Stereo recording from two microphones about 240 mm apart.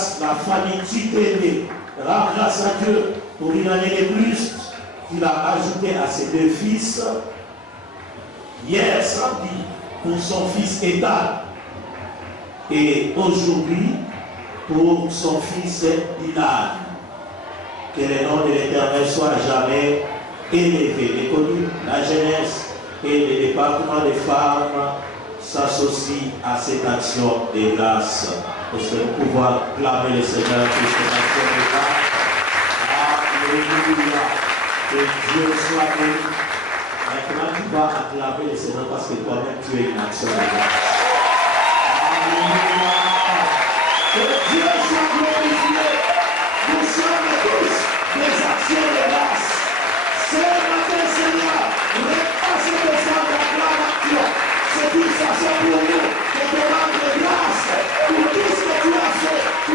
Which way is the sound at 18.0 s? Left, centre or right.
Centre.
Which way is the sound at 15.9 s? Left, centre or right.
Centre.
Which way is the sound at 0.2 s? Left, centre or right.
Centre.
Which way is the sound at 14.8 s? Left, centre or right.
Right.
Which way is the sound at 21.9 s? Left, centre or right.
Centre.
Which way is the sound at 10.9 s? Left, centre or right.
Centre.